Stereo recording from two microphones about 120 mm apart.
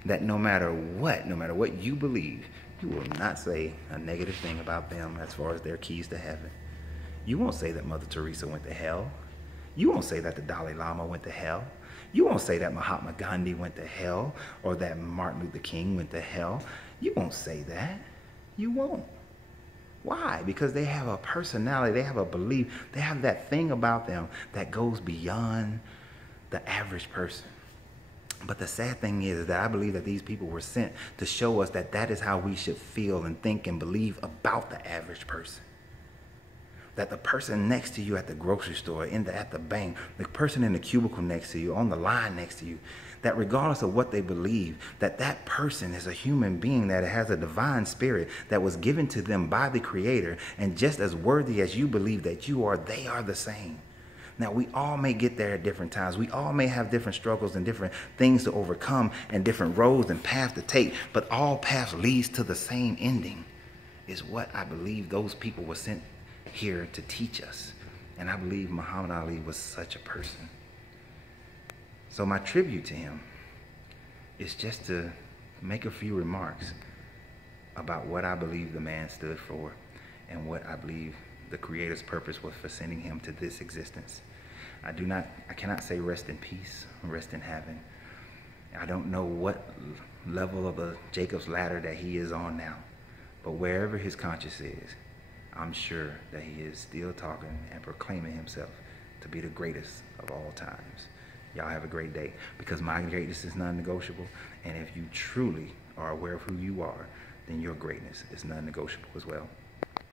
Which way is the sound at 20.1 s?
5° left (ahead or behind).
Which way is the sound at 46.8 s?
10° left (ahead or behind).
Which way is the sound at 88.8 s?
15° right (ahead or behind).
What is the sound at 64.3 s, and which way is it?
A man's voice, 5° left (ahead or behind).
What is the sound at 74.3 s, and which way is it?
Speech, 10° right (ahead or behind).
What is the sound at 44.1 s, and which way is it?
A man's voice, centre (ahead or behind).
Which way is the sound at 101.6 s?
5° right (ahead or behind).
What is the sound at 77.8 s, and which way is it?
Speech, 10° right (ahead or behind).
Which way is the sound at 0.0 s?
15° right (ahead or behind).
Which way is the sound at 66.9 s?
5° right (ahead or behind).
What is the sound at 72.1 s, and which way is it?
Speech, 10° right (ahead or behind).